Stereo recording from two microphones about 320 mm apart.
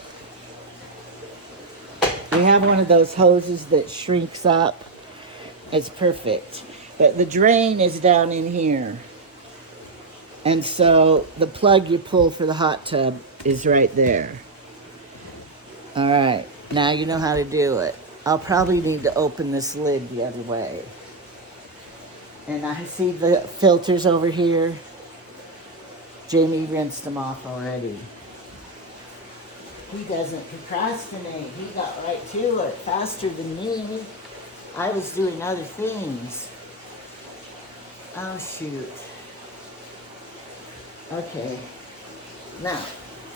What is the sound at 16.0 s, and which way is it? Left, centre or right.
Speech, centre.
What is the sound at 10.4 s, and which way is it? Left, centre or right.
A woman's voice, centre.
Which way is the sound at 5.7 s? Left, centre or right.
Centre.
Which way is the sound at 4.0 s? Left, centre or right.
Centre.